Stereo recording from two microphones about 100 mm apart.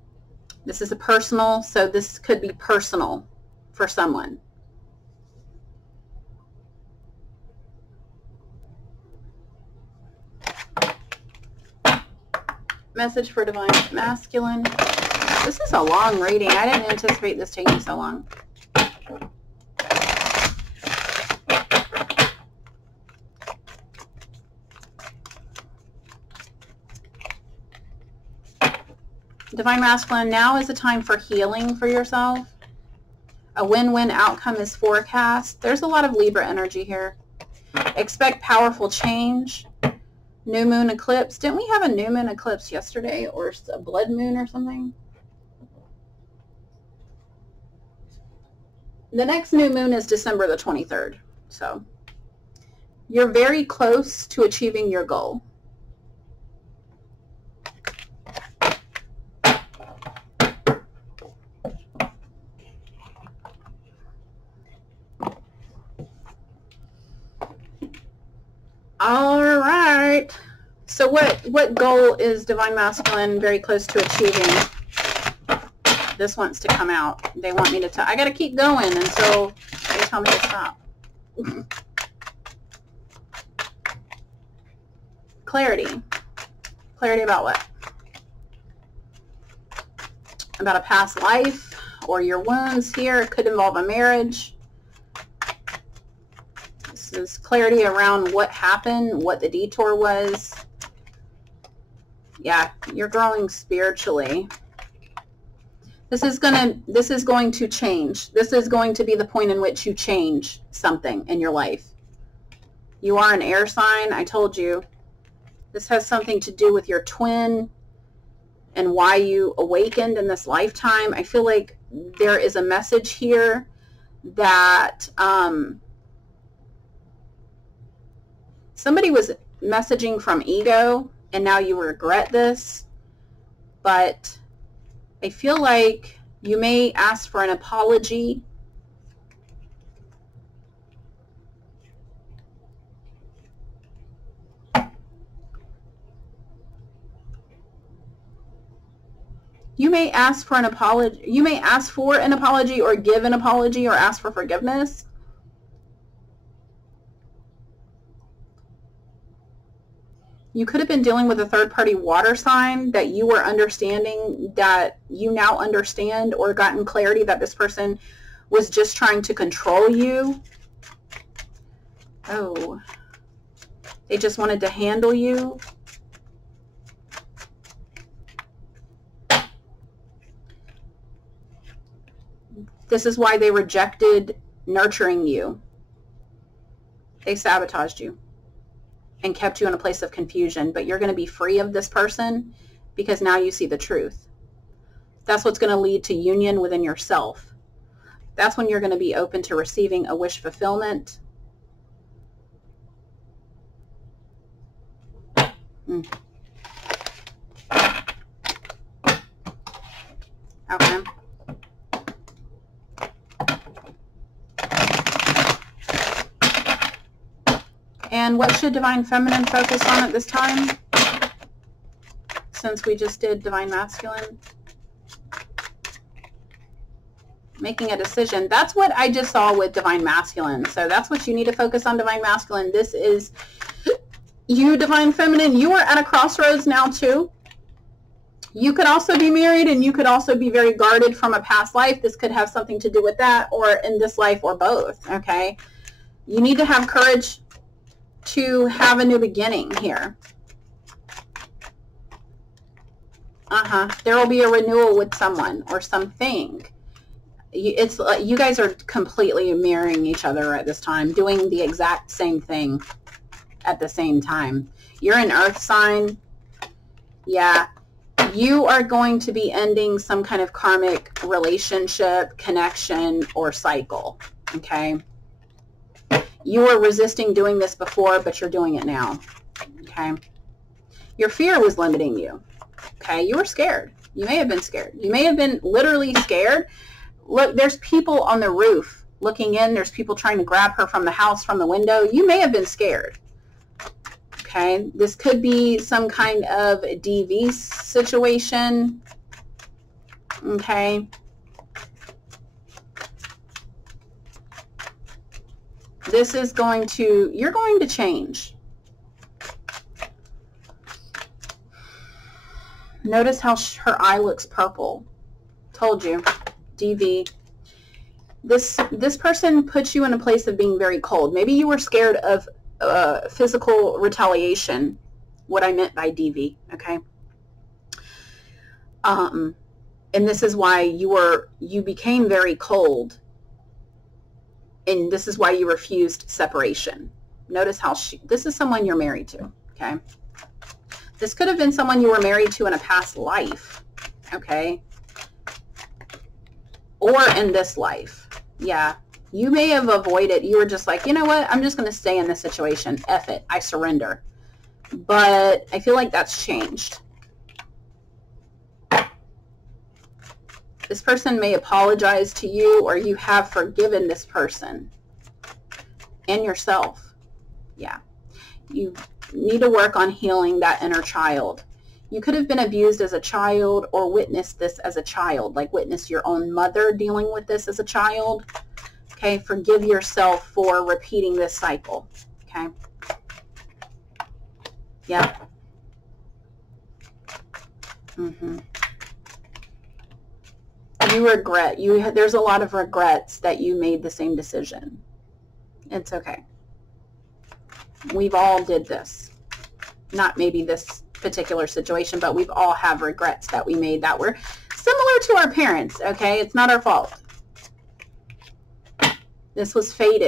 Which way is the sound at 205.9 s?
Centre (ahead or behind).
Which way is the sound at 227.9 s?
5° right (ahead or behind).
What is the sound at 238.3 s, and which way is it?
Speech, 5° right (ahead or behind).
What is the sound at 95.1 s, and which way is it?
Shuffling cards, centre (ahead or behind).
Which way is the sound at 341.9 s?
Centre (ahead or behind).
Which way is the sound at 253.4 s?
Centre (ahead or behind).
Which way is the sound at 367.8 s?
Centre (ahead or behind).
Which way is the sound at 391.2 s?
Centre (ahead or behind).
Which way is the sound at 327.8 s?
5° right (ahead or behind).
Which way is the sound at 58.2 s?
Centre (ahead or behind).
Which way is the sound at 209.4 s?
30° right (ahead or behind).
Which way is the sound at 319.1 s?
5° right (ahead or behind).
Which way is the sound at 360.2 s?
Centre (ahead or behind).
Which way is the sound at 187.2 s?
5° right (ahead or behind).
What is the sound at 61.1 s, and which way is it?
Tick-tock, 25° left (ahead or behind).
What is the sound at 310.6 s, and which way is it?
Single-lens reflex camera, centre (ahead or behind).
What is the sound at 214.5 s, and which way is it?
Shuffling cards, 5° right (ahead or behind).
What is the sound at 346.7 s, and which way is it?
Speech, centre (ahead or behind).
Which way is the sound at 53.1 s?
Centre (ahead or behind).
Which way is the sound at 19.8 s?
Centre (ahead or behind).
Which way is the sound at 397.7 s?
Centre (ahead or behind).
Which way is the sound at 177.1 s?
Centre (ahead or behind).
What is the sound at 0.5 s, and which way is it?
Speech, 5° right (ahead or behind).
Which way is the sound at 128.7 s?
5° right (ahead or behind).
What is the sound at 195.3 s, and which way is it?
Speech, 5° right (ahead or behind).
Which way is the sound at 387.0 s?
Centre (ahead or behind).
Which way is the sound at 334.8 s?
5° right (ahead or behind).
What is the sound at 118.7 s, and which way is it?
Speech, centre (ahead or behind).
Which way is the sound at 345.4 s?
Centre (ahead or behind).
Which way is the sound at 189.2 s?
5° right (ahead or behind).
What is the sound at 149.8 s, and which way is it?
A woman's voice, centre (ahead or behind).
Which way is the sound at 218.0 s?
5° right (ahead or behind).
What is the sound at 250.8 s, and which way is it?
Camera, centre (ahead or behind).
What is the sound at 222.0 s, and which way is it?
Camera, centre (ahead or behind).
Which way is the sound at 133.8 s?
Centre (ahead or behind).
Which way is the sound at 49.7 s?
Centre (ahead or behind).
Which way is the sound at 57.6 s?
10° right (ahead or behind).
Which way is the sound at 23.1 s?
Centre (ahead or behind).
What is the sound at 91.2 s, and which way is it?
Speech, centre (ahead or behind).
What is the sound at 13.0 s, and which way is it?
Speech, 10° right (ahead or behind).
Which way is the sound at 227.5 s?
5° right (ahead or behind).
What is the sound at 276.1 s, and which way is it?
Speech, centre (ahead or behind).